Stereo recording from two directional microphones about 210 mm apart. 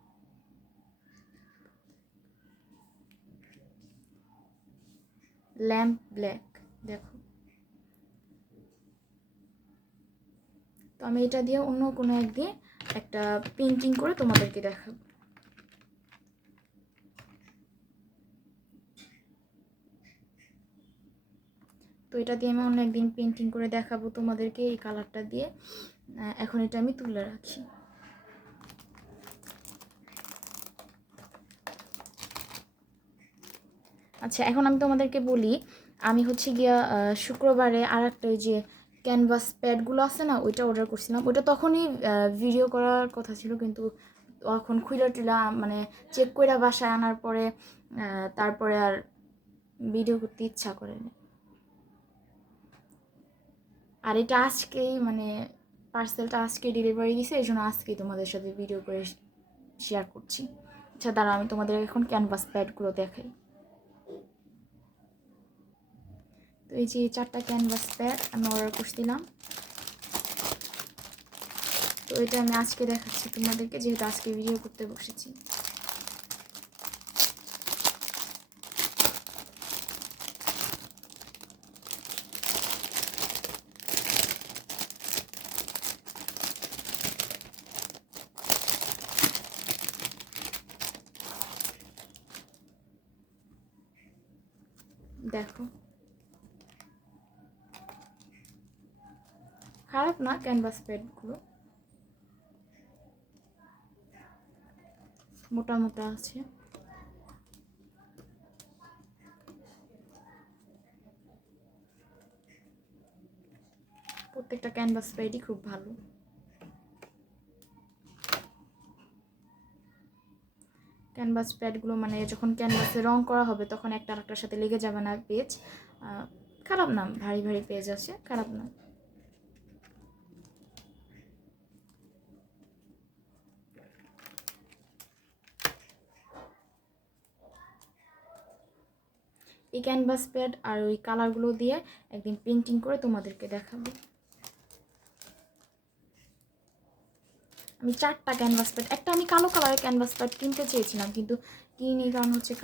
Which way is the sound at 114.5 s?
10° right (ahead or behind).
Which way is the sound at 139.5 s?
10° right (ahead or behind).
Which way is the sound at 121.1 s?
10° right (ahead or behind).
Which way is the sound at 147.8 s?
10° right (ahead or behind).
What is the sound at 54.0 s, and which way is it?
Speech, 5° right (ahead or behind).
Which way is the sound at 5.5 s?
10° right (ahead or behind).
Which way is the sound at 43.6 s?
15° right (ahead or behind).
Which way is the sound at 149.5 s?
20° right (ahead or behind).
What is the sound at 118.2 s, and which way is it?
Typewriter, 20° right (ahead or behind).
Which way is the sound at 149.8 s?
10° right (ahead or behind).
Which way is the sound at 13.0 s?
10° right (ahead or behind).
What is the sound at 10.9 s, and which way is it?
A child's voice, 10° right (ahead or behind).